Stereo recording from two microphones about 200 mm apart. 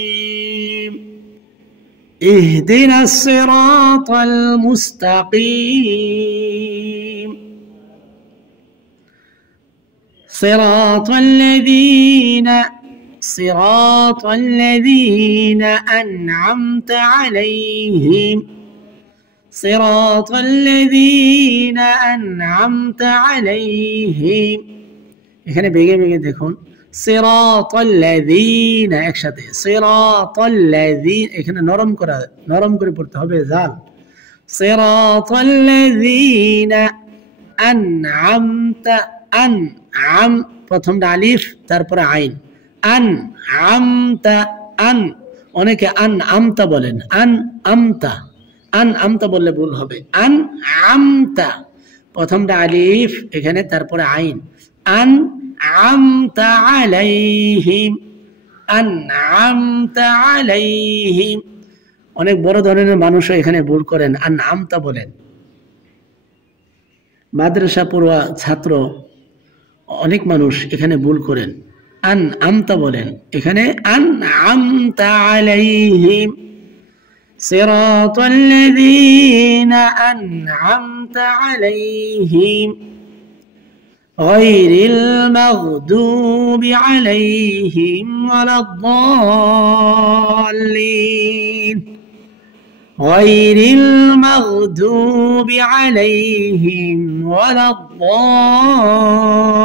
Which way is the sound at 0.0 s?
55° right (ahead or behind).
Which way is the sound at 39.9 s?
55° right (ahead or behind).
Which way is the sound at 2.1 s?
55° right (ahead or behind).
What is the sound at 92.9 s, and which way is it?
Mantra, 60° right (ahead or behind).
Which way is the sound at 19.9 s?
50° right (ahead or behind).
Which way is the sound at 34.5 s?
55° right (ahead or behind).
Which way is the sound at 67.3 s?
50° right (ahead or behind).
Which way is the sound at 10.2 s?
45° right (ahead or behind).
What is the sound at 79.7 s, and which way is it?
Mantra, 50° right (ahead or behind).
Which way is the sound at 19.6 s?
50° right (ahead or behind).